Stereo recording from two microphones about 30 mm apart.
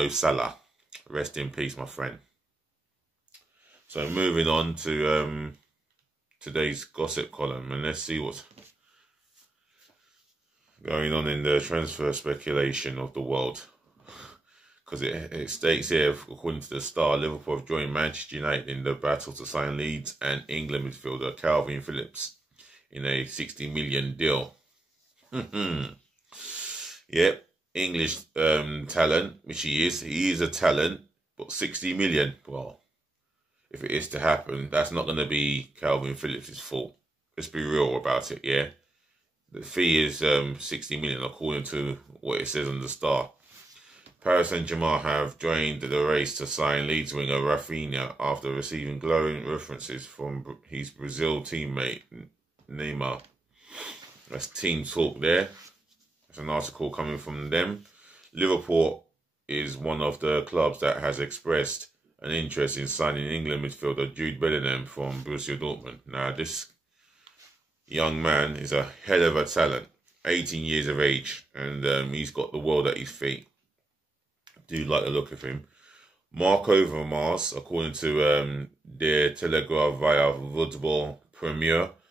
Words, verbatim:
Salah. Rest in peace, my friend. So moving on to um, today's gossip column, and let's see what's going on in the transfer speculation of the world. Because it, it states here, according to the Star, Liverpool have joined Manchester United in the battle to sign Leeds and England midfielder Calvin Phillips in a sixty million deal. Yep, English um, talent, which he is. He is a talent, but sixty million. Well, if it is to happen, that's not going to be Calvin Phillips' fault. Let's be real about it, yeah? The fee is um, sixty million, according to what it says on the Star. Paris Saint-Germain have joined the race to sign Leeds winger Rafinha after receiving glowing references from his Brazil teammate Neymar. That's team talk there. That's an article coming from them. Liverpool is one of the clubs that has expressed an interest in signing England midfielder Jude Bellingham from Borussia Dortmund. Now, this young man is a hell of a talent, eighteen years of age, and um, he's got the world at his feet. Do like the look of him. Marc Overmars, according to um, their Telegraph via Football Premier,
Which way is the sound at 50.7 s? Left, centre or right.
Right.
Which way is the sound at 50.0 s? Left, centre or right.
Right.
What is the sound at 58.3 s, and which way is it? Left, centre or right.
Speech, right.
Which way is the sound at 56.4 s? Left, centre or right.
Right.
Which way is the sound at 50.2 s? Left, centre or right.
Right.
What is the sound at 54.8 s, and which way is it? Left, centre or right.
Speech, right.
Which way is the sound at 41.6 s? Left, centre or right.
Right.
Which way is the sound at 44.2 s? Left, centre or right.
Right.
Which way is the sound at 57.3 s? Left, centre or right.
Centre.